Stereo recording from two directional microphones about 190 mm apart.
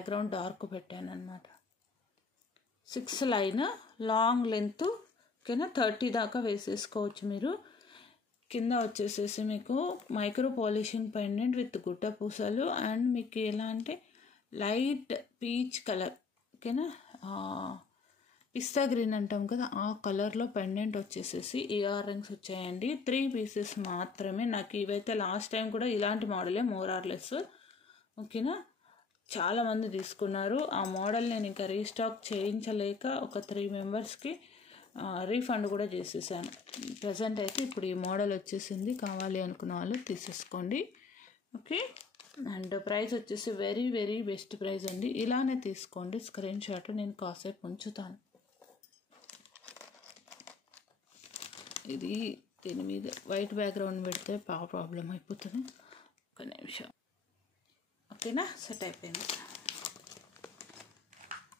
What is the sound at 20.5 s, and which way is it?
Speech, 40° left (ahead or behind).